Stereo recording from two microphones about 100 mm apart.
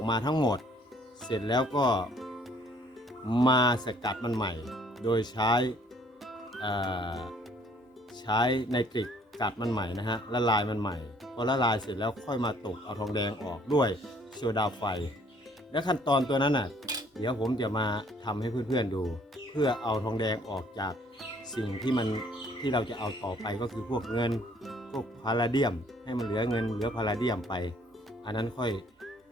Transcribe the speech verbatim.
มาทั้งหมดเสร็จแล้วก็มาสกัดมันใหม่โดยใช้ใช้ไนตริกกัดมันใหม่นะฮะละลายมันใหม่พอละลายเสร็จแล้วค่อยมาตกเอาทองแดงออกด้วยโซดาไฟและขั้นตอนตัวนั้นน่ะเดี๋ยวผมจะมาทำให้เพื่อนๆดูเพื่อเอาทองแดงออกจากสิ่งที่มันที่เราจะเอาต่อไปก็คือพวกเงินพวกพาราเดียมให้มันเหลือเงินเหลือพาราเดียมไปอันนั้นค่อย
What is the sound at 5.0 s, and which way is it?
Speech, 45° left (ahead or behind).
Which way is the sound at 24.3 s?
Centre (ahead or behind).